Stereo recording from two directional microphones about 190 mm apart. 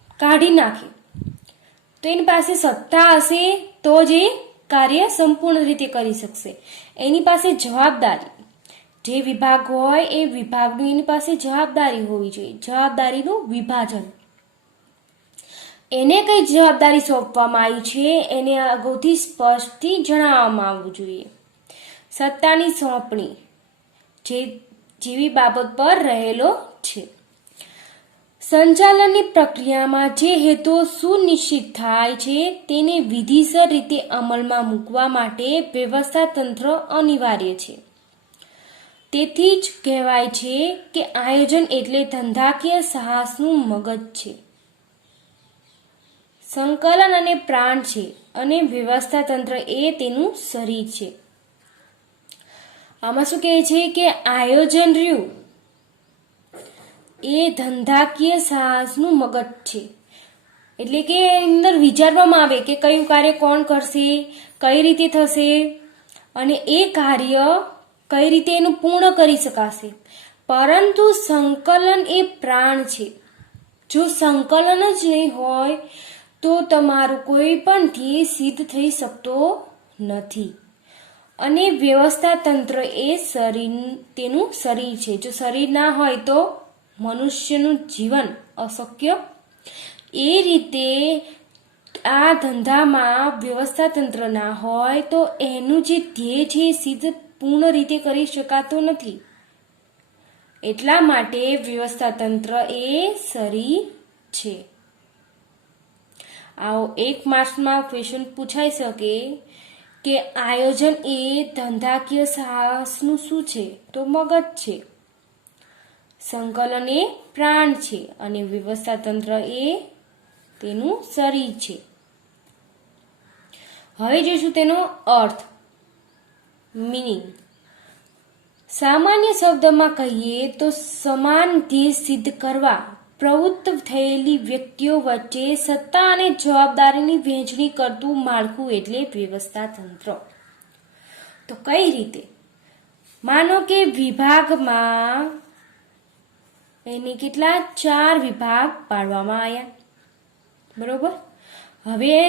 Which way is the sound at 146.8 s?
35° right (ahead or behind).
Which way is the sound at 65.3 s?
35° right (ahead or behind).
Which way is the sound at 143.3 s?
40° right (ahead or behind).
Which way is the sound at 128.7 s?
35° right (ahead or behind).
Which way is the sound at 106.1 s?
35° right (ahead or behind).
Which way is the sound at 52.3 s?
35° right (ahead or behind).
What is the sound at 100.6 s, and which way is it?
A woman's voice, 35° right (ahead or behind).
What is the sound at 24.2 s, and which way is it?
A woman's voice, 35° right (ahead or behind).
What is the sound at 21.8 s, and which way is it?
A woman's voice, 35° right (ahead or behind).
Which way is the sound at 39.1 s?
30° right (ahead or behind).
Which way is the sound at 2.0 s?
35° right (ahead or behind).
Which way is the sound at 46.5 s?
35° right (ahead or behind).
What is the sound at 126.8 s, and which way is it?
A woman's voice, 35° right (ahead or behind).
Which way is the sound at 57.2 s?
35° right (ahead or behind).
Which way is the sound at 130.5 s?
35° right (ahead or behind).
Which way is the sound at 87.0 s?
35° right (ahead or behind).